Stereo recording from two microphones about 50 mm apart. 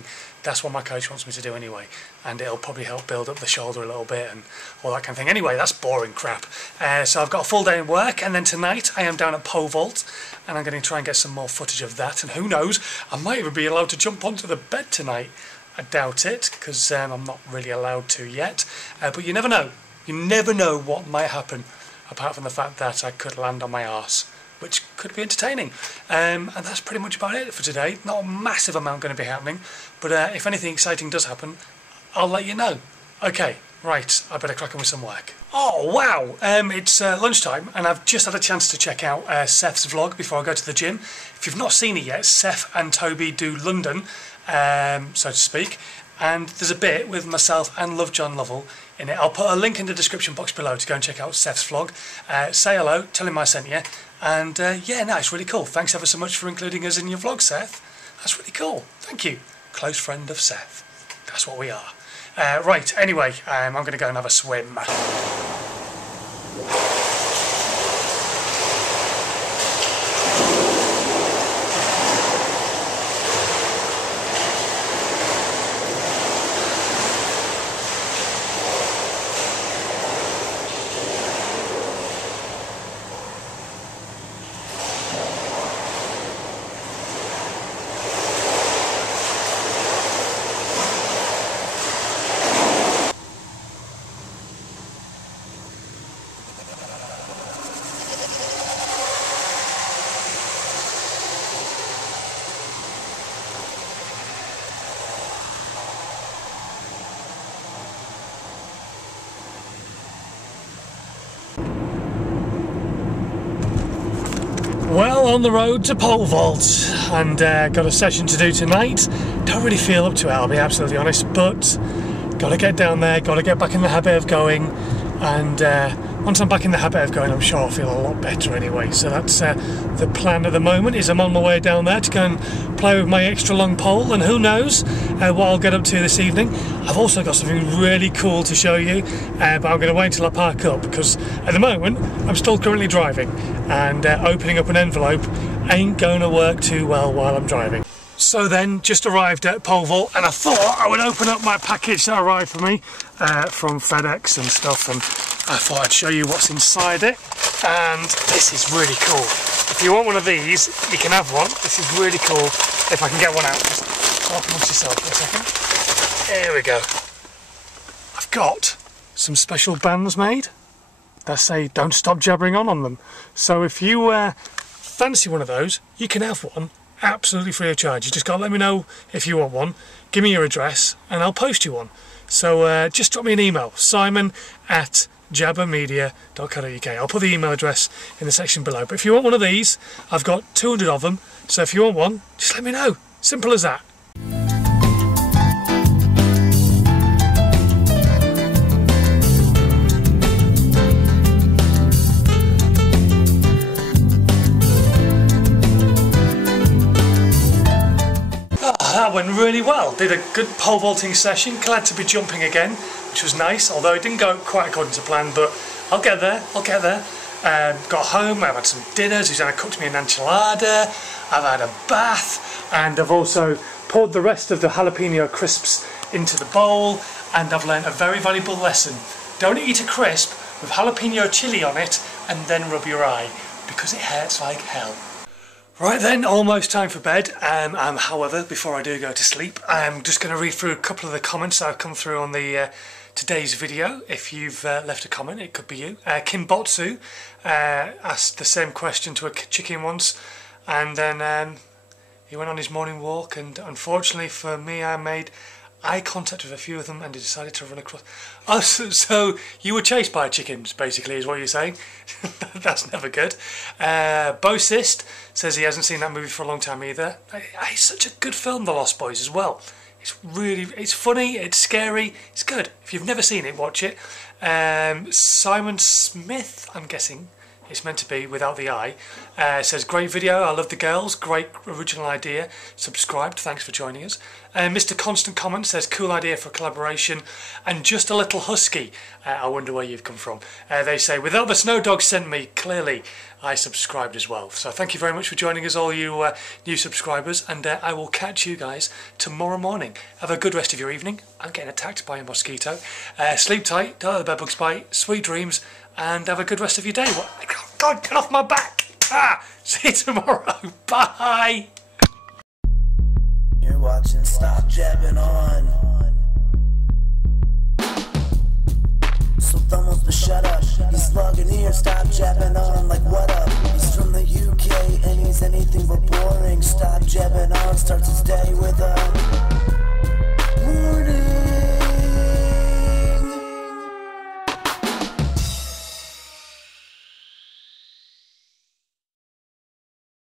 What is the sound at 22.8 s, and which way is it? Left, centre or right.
Speech, centre.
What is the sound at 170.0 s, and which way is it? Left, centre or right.
Speech, left.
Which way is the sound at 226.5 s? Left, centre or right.
Centre.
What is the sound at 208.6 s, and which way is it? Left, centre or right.
Speech, centre.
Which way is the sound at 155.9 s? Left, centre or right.
Centre.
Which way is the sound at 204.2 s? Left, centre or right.
Centre.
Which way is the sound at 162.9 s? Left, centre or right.
Centre.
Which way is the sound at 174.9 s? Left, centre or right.
Centre.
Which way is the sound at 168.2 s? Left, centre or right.
Centre.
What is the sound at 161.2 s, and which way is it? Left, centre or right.
Speech, centre.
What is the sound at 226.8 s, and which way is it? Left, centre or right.
A man's voice, centre.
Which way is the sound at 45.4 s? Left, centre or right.
Centre.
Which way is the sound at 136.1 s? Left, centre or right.
Centre.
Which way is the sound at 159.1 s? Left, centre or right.
Centre.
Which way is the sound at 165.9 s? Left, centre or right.
Centre.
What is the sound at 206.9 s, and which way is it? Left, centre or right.
Music, centre.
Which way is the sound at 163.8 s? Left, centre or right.
Centre.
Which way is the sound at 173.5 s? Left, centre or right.
Left.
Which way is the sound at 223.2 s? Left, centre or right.
Left.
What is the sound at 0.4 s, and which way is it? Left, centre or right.
Speech, centre.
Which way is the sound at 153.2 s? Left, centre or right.
Centre.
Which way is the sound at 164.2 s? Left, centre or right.
Centre.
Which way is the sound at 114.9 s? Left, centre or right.
Centre.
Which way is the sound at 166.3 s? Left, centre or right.
Centre.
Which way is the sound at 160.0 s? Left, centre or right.
Centre.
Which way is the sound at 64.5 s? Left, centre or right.
Centre.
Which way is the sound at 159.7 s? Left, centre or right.
Centre.